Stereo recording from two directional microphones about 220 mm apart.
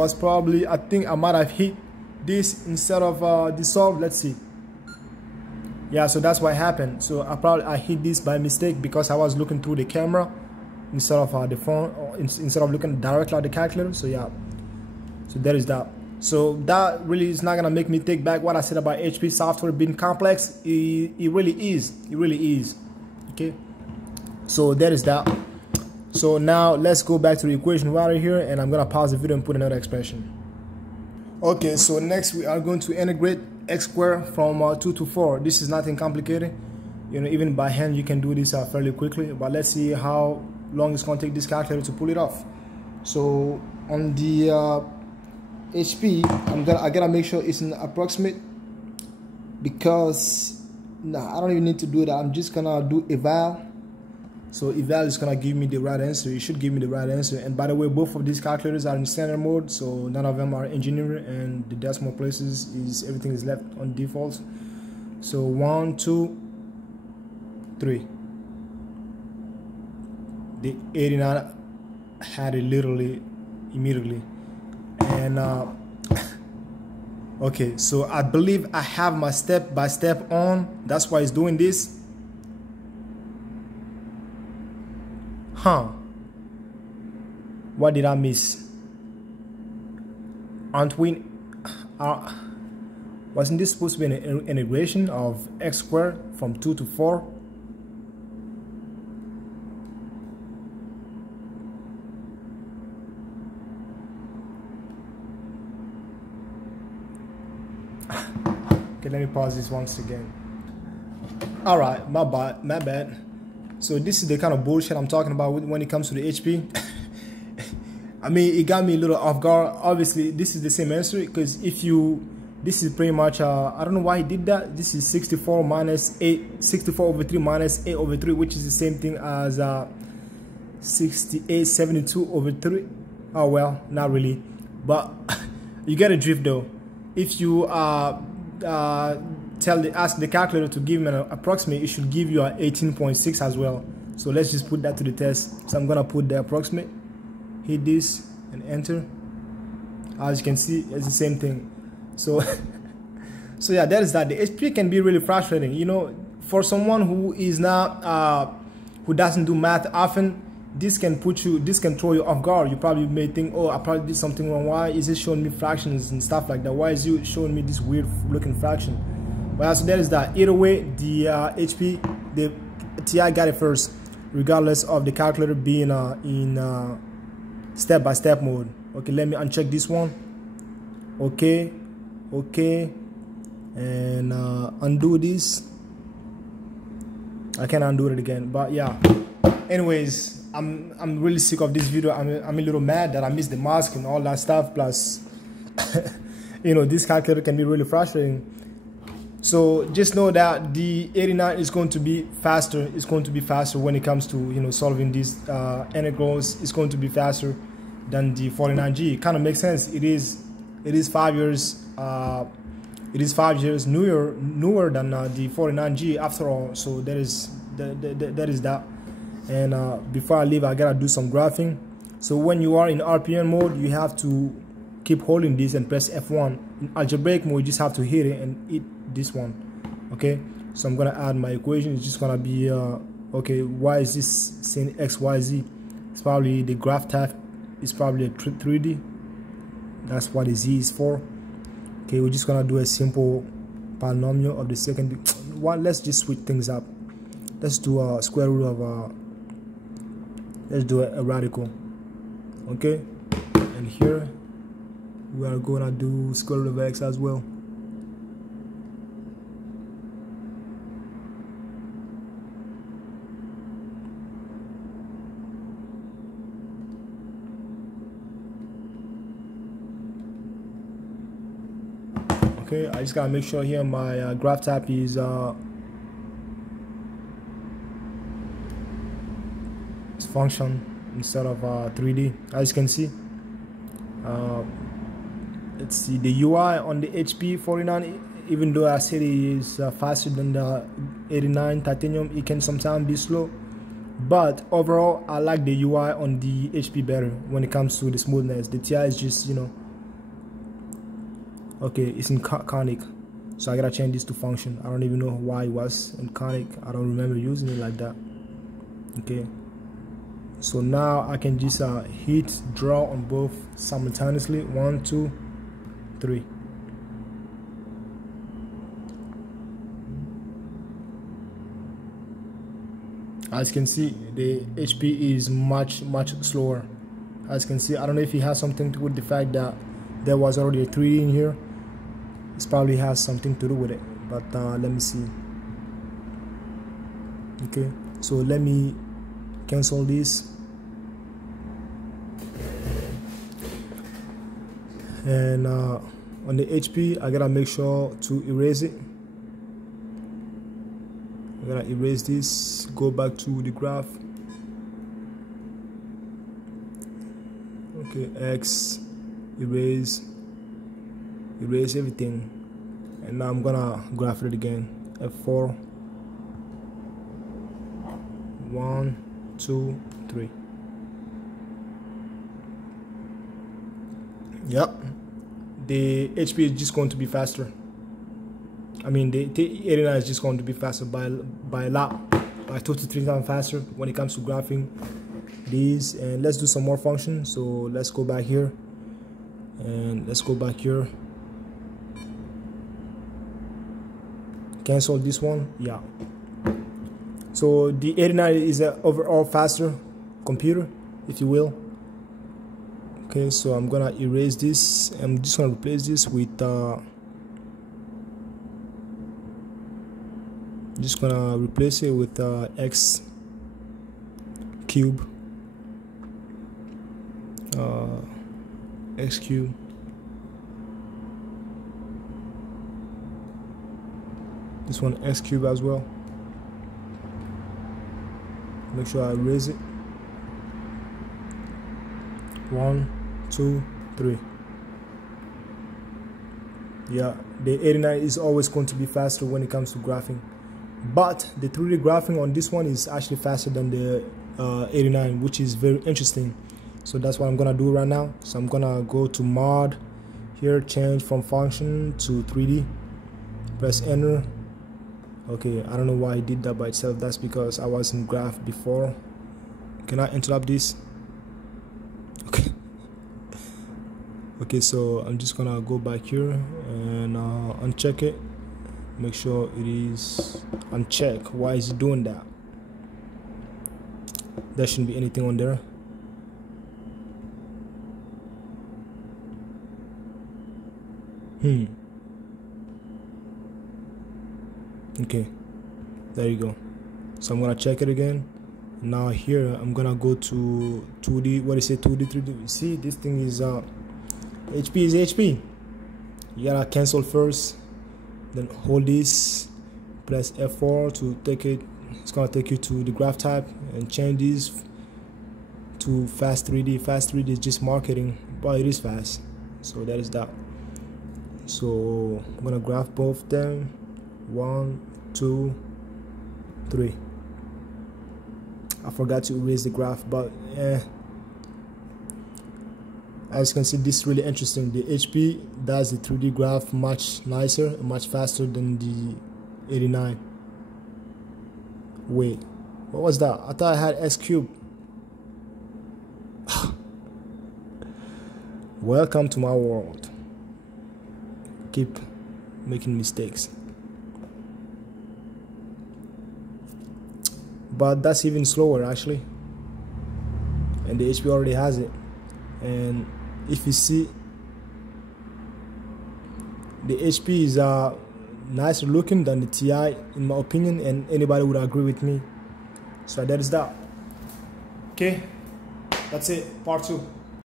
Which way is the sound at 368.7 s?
5° right (ahead or behind).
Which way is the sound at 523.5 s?
15° right (ahead or behind).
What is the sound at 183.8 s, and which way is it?
Mantra, 15° right (ahead or behind).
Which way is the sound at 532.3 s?
20° right (ahead or behind).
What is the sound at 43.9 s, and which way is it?
A man's voice, centre (ahead or behind).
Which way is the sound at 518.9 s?
15° right (ahead or behind).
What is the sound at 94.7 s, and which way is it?
Speech, 5° right (ahead or behind).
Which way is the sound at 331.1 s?
15° right (ahead or behind).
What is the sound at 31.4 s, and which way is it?
A man's voice, centre (ahead or behind).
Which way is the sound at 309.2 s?
10° right (ahead or behind).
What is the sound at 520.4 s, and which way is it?
Speech, 15° right (ahead or behind).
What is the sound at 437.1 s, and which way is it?
A man's voice, 10° right (ahead or behind).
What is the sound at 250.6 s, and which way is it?
Speech, 10° right (ahead or behind).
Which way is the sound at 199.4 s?
5° left (ahead or behind).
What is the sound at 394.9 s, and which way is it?
Speech, 20° right (ahead or behind).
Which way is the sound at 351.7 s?
15° right (ahead or behind).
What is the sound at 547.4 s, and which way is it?
Speech, 15° right (ahead or behind).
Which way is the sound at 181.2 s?
10° right (ahead or behind).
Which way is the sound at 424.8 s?
20° right (ahead or behind).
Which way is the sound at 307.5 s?
10° right (ahead or behind).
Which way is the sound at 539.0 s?
15° right (ahead or behind).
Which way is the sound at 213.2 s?
5° right (ahead or behind).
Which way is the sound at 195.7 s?
20° right (ahead or behind).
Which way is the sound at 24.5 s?
10° right (ahead or behind).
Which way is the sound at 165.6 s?
5° right (ahead or behind).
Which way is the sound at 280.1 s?
5° right (ahead or behind).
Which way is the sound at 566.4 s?
Centre (ahead or behind).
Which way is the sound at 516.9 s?
15° right (ahead or behind).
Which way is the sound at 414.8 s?
35° right (ahead or behind).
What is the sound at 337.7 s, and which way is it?
Speech, 15° right (ahead or behind).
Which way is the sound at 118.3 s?
5° right (ahead or behind).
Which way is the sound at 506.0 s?
30° right (ahead or behind).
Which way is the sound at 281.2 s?
5° right (ahead or behind).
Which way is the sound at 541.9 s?
20° right (ahead or behind).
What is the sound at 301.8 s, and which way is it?
Speech, 10° right (ahead or behind).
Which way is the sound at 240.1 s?
10° right (ahead or behind).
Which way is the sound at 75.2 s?
10° right (ahead or behind).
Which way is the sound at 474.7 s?
25° right (ahead or behind).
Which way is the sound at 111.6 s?
5° right (ahead or behind).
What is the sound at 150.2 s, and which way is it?
Speech, 5° right (ahead or behind).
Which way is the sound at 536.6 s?
20° right (ahead or behind).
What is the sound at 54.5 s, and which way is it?
A man's voice, 5° right (ahead or behind).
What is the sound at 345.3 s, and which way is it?
Speech, 15° right (ahead or behind).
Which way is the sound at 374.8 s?
Centre (ahead or behind).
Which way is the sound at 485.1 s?
25° right (ahead or behind).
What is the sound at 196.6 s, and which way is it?
A man's voice, 5° left (ahead or behind).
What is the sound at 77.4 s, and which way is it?
Speech, centre (ahead or behind).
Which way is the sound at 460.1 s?
30° right (ahead or behind).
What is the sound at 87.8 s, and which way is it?
Speech, 5° right (ahead or behind).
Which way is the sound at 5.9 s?
10° right (ahead or behind).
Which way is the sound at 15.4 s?
5° right (ahead or behind).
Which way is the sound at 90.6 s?
5° right (ahead or behind).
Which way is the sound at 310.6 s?
10° right (ahead or behind).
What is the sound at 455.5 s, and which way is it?
Speech, 20° right (ahead or behind).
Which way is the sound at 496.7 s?
25° right (ahead or behind).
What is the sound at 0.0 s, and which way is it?
A man's voice, 10° right (ahead or behind).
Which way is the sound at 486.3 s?
25° right (ahead or behind).